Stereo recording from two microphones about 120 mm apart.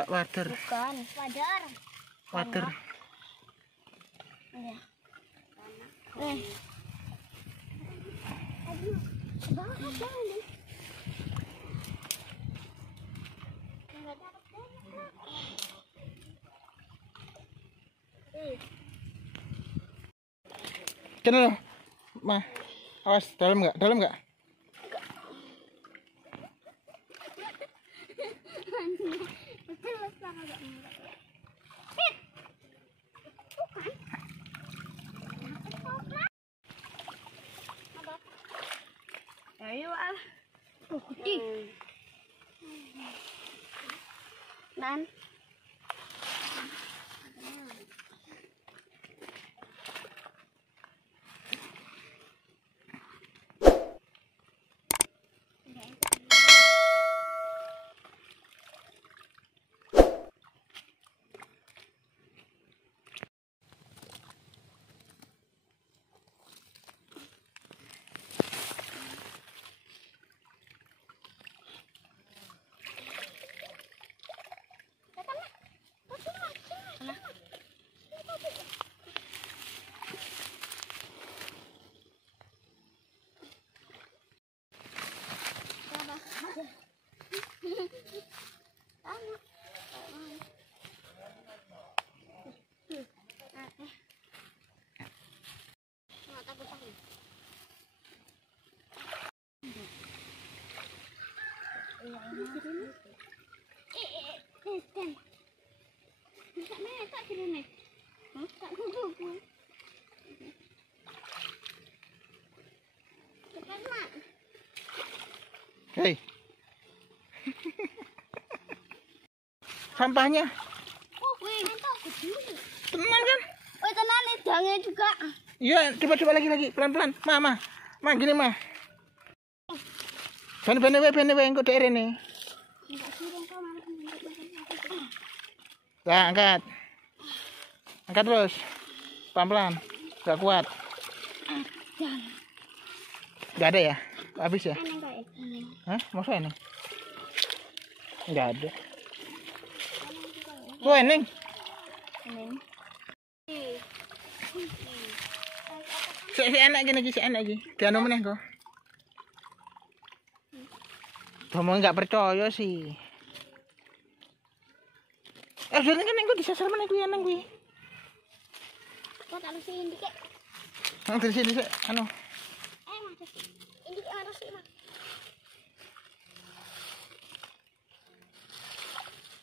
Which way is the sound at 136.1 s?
35° left (ahead or behind).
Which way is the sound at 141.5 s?
15° left (ahead or behind).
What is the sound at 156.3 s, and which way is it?
Speech, 20° left (ahead or behind).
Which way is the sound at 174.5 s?
25° left (ahead or behind).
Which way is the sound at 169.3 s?
45° left (ahead or behind).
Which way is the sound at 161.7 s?
Centre (ahead or behind).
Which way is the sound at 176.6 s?
40° left (ahead or behind).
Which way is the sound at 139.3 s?
5° right (ahead or behind).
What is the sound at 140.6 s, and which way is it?
Speech, 10° left (ahead or behind).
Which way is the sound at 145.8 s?
10° right (ahead or behind).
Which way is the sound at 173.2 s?
55° left (ahead or behind).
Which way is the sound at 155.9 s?
Centre (ahead or behind).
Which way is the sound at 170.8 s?
15° left (ahead or behind).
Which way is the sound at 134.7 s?
20° right (ahead or behind).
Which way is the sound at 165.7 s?
5° left (ahead or behind).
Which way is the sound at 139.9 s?
10° right (ahead or behind).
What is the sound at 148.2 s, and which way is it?
Speech, 10° right (ahead or behind).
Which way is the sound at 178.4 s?
40° left (ahead or behind).